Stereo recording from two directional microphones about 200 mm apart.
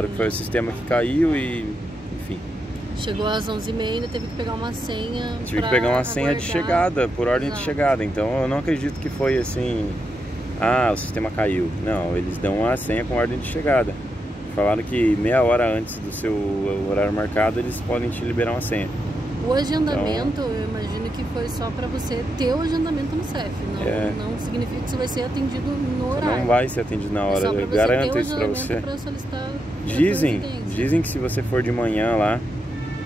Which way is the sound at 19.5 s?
20° right (ahead or behind).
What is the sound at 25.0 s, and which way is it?
Speech, 20° right (ahead or behind).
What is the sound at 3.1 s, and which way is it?
Speech, 25° right (ahead or behind).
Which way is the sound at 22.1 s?
20° right (ahead or behind).